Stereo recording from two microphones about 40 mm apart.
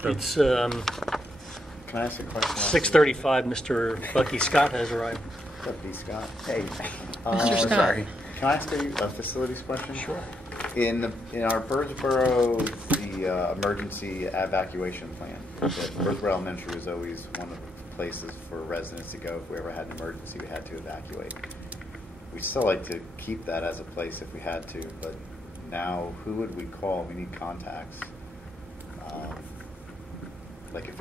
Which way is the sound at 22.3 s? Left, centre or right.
Left.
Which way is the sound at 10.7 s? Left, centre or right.
Left.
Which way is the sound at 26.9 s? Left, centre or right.
Left.